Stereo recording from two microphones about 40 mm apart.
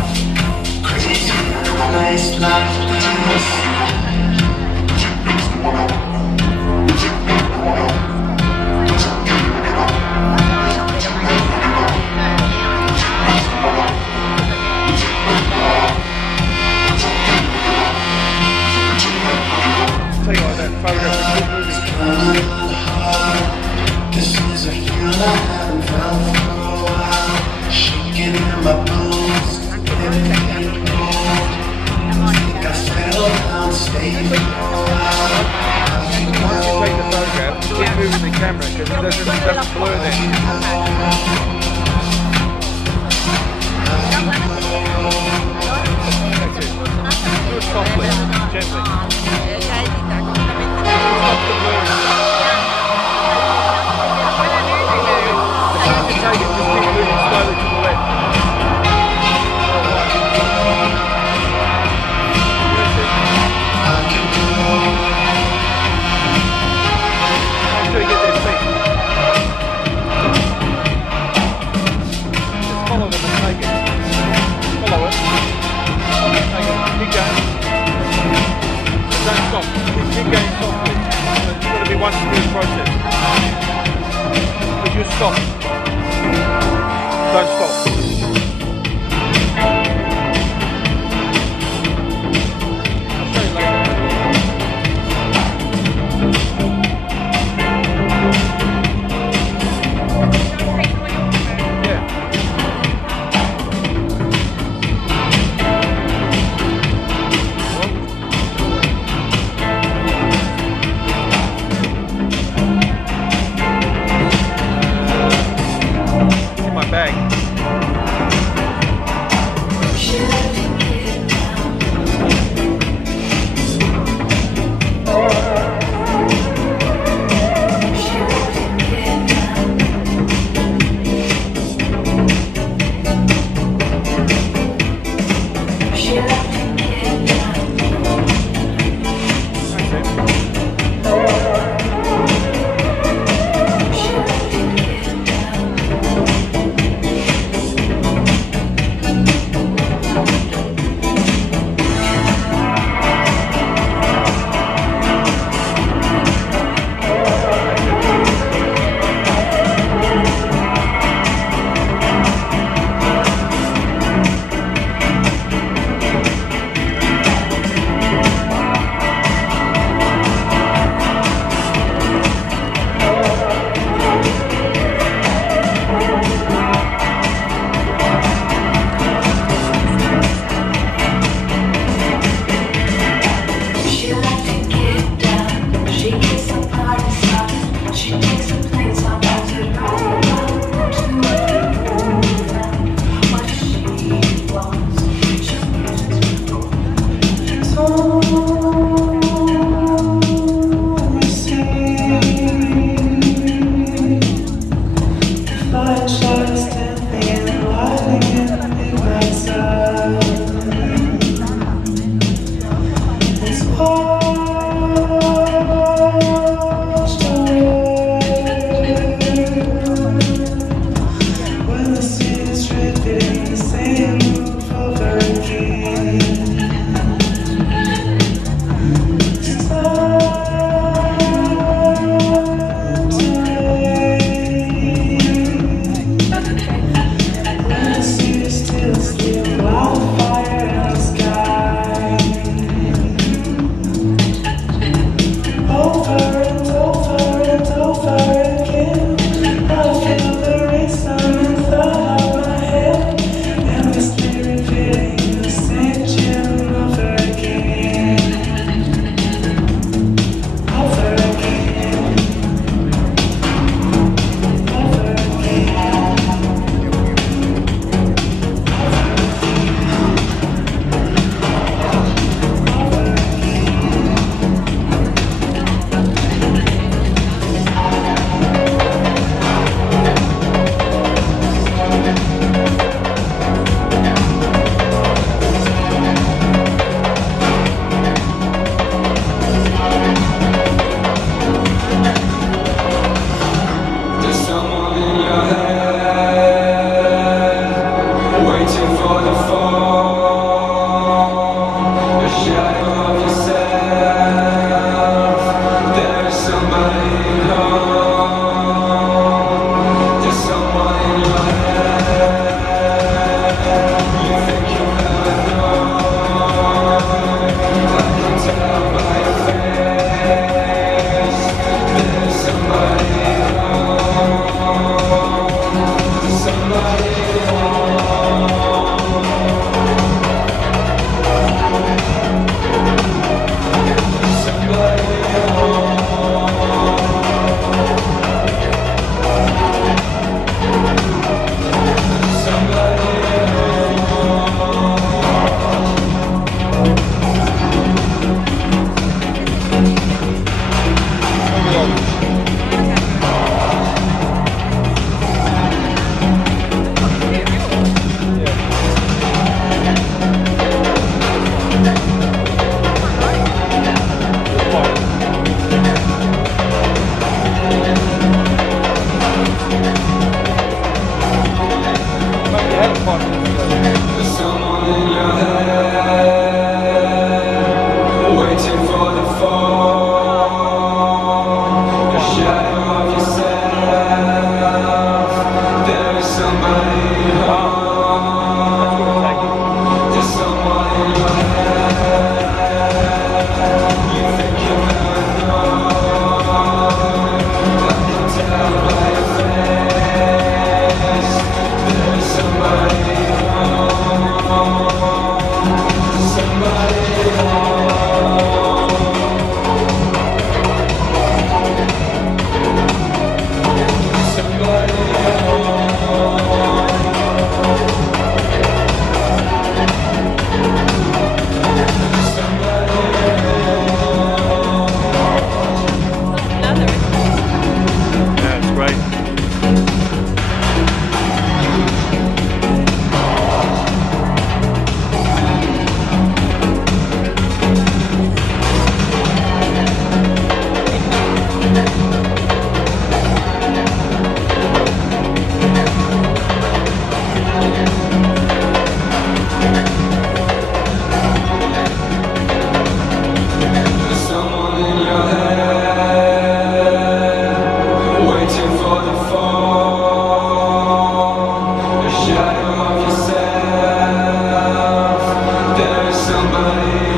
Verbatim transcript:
Crazy place like this. Tell you what, that photograph is this is a feeling I haven't felt for a while. Shaking in my bones, everything cold. Think I'll settle down, stay for a while. Once you take the photograph, keep moving the camera because it doesn't, doesn't blur then. That's it. Do it softly, gently. Stop the blur. Take it, just keep moving slowly to the left. Make sure you get their feet. Just follow them and take it. Follow it. Take it. Keep going. Don't stop. Keep, keep going softly. It's got to be one smooth process. Because you stop. Don't stop. Bag.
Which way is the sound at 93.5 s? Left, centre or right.
Centre.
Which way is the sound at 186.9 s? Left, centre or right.
Centre.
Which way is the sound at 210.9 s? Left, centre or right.
Centre.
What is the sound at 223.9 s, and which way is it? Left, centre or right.
Music, centre.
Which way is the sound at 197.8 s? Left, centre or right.
Centre.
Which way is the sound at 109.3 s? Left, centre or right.
Centre.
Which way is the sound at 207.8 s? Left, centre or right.
Centre.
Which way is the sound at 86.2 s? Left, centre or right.
Centre.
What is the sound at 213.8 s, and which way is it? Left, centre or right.
Music, centre.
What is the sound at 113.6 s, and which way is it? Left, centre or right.
Music, centre.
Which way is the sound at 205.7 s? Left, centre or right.
Centre.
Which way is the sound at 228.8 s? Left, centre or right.
Centre.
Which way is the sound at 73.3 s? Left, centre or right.
Centre.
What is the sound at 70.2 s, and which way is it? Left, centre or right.
Music, left.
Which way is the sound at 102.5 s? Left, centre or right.
Centre.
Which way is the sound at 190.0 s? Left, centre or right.
Centre.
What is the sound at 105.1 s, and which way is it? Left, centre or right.
Music, centre.